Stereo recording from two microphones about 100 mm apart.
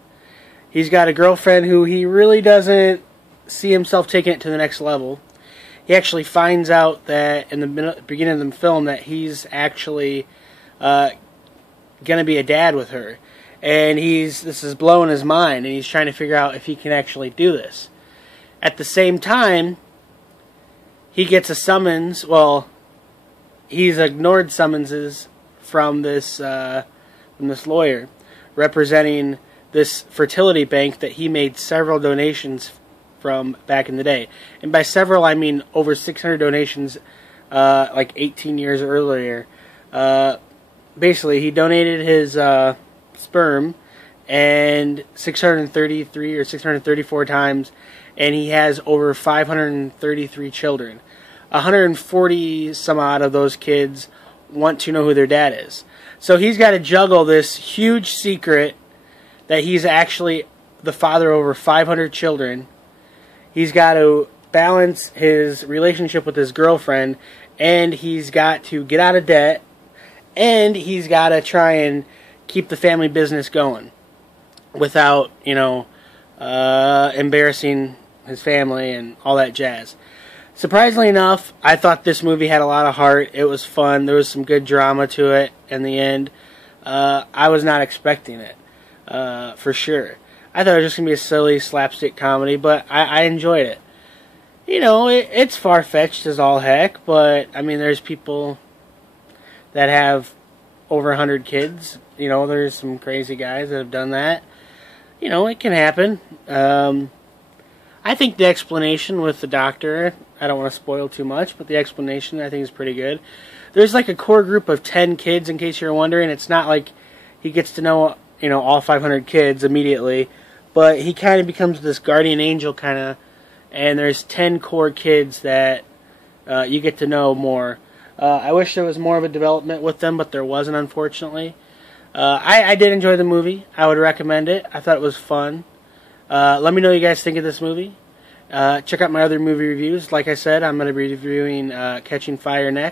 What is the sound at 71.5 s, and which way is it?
Speech, 10° left (ahead or behind).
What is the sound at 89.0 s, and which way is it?
Speech, 10° left (ahead or behind).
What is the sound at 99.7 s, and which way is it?
Speech, 15° left (ahead or behind).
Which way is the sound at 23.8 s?
15° left (ahead or behind).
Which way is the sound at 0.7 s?
10° left (ahead or behind).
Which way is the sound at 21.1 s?
10° left (ahead or behind).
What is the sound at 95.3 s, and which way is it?
Speech, 15° left (ahead or behind).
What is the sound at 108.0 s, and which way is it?
Speech, centre (ahead or behind).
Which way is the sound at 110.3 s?
20° left (ahead or behind).